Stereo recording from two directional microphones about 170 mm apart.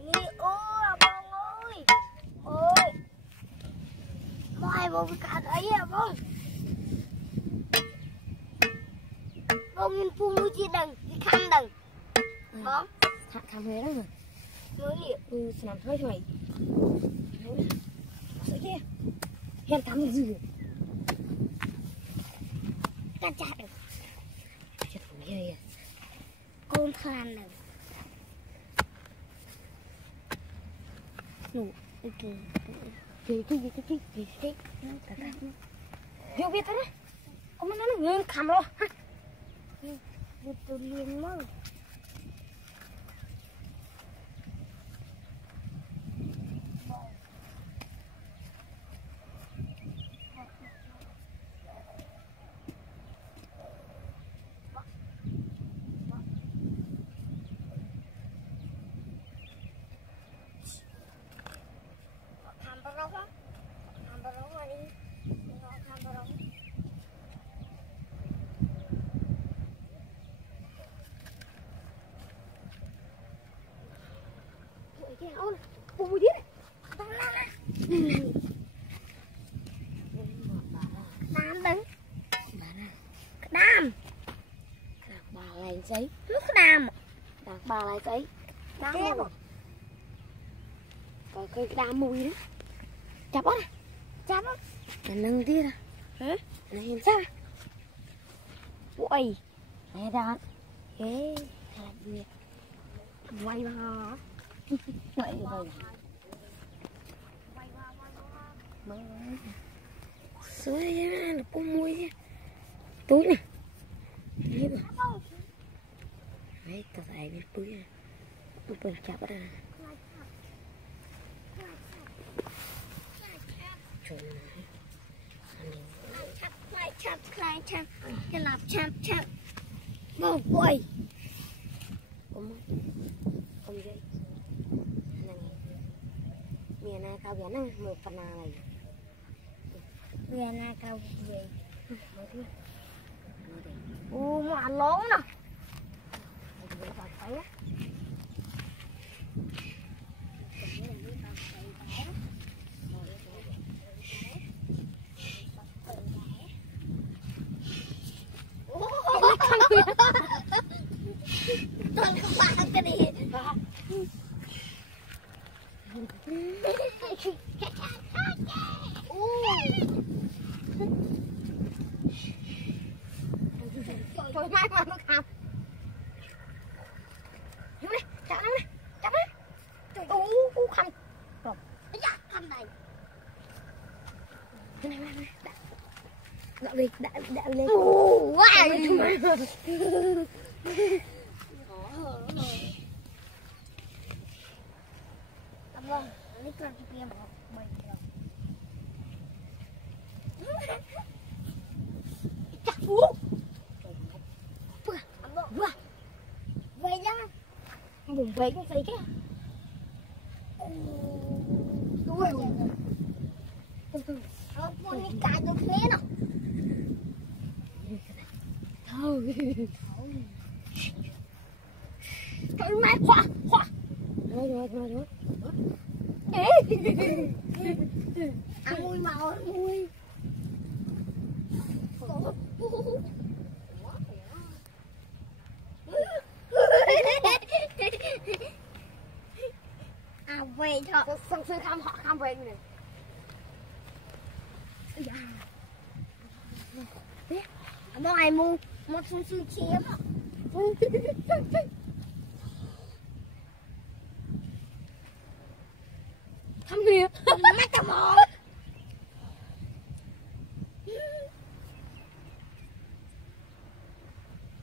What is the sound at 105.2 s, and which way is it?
Speech, 10° right (ahead or behind).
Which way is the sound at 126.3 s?
50° right (ahead or behind).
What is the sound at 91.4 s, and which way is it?
Speech, 35° right (ahead or behind).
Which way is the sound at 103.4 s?
40° right (ahead or behind).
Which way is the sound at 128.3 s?
70° right (ahead or behind).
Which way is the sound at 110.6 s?
65° right (ahead or behind).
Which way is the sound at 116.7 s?
70° right (ahead or behind).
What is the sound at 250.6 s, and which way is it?
Speech, 20° left (ahead or behind).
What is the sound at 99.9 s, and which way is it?
Speech, 15° right (ahead or behind).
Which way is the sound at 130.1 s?
45° right (ahead or behind).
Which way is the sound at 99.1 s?
35° right (ahead or behind).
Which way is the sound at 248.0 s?
60° left (ahead or behind).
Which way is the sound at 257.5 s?
50° left (ahead or behind).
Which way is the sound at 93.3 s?
35° right (ahead or behind).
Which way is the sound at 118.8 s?
80° right.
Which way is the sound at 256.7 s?
25° left (ahead or behind).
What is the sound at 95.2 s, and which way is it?
Speech, 65° right (ahead or behind).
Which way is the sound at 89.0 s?
35° right (ahead or behind).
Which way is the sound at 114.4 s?
70° right (ahead or behind).